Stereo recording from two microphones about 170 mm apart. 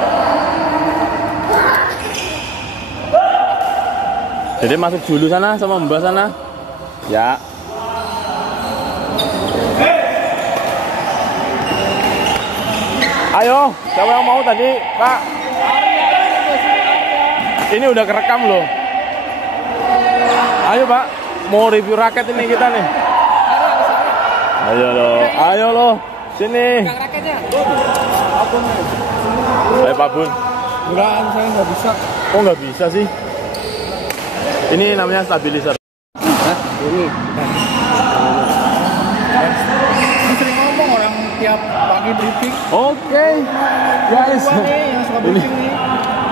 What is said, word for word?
Jadi masuk dulu sana sama Mbak sana. Ya. Ayo, siapa yang mau tadi, Kak? Ini udah kerekam loh. Ayo, Pak. Mau review raket ini kita nih. Ayo loh, ayo loh. Sini. Ayo Pak Bun. Enggak, saya nggak bisa. Oh nggak bisa sih. Ini namanya stabilizer. Hah? Ini. Sering ngomong orang tiap pagi briefing. Oke, okay. Guys. Ini yang suka briefing nih.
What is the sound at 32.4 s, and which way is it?
Speech, 15° left (ahead or behind).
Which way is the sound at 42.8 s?
20° left (ahead or behind).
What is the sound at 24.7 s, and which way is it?
Speech, 10° left (ahead or behind).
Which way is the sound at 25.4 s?
20° left (ahead or behind).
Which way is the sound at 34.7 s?
15° left (ahead or behind).